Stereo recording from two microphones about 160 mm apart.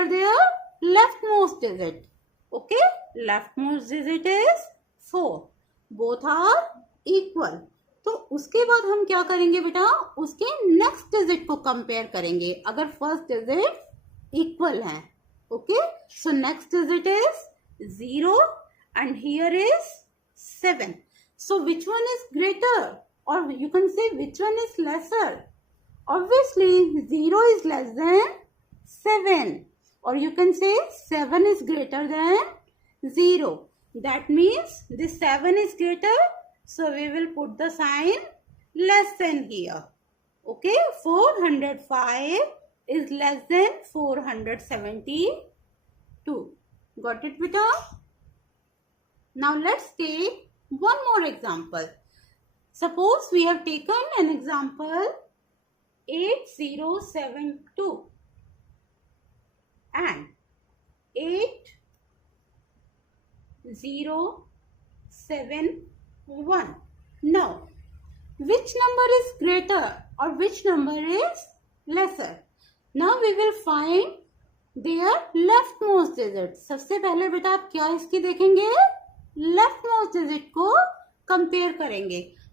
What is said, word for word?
their leftmost digit. Okay, leftmost digit is four. Both are equal. तो उसके बाद हम क्या करेंगे बेटा, उसके नेक्स्ट डिजिट को कंपेयर करेंगे अगर फर्स्ट डिजिट इक्वल है. Okay, so next digit is zero and here is seven. So which one is greater और you can say which one is lesser. Obviously zero is less than seven or you can say seven is greater than zero. That means this seven is greater, so we will put the sign less than here. Okay, four hundred five is less than four hundred seventy-two. Got it, beta? Now let's take one more example. Suppose we have taken an example eight zero seven two. And eight zero seven one. Now, which number is greater or which number is lesser? Now we will find their leftmost digit. सबसे पहले बेटा आप क्या इसकी देखेंगे, leftmost digit को compare करेंगे.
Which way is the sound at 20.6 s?
55° right (ahead or behind).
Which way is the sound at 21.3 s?
40° right (ahead or behind).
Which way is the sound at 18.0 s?
55° right (ahead or behind).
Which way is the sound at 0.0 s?
25° right (ahead or behind).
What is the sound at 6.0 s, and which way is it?
Speech, 30° right (ahead or behind).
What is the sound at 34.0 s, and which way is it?
A woman's voice, 50° right (ahead or behind).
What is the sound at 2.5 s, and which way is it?
Speech, 50° right (ahead or behind).